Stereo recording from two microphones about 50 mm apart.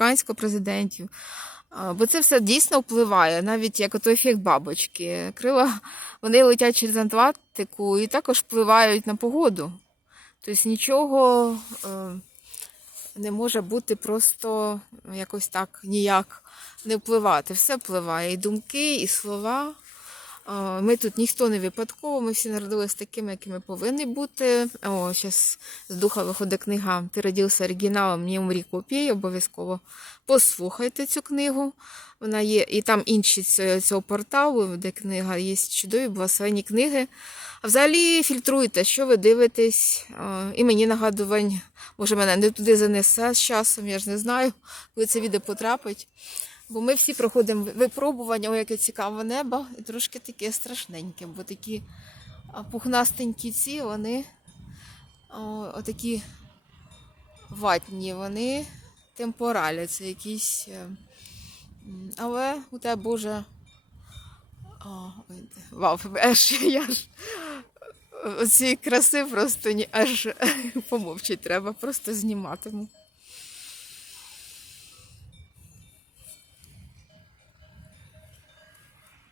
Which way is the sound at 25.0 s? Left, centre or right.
Left.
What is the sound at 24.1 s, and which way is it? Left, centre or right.
Speech, left.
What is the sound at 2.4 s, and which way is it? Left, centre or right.
Speech, centre.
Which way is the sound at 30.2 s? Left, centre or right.
Centre.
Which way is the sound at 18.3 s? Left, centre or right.
Centre.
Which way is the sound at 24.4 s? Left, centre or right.
Centre.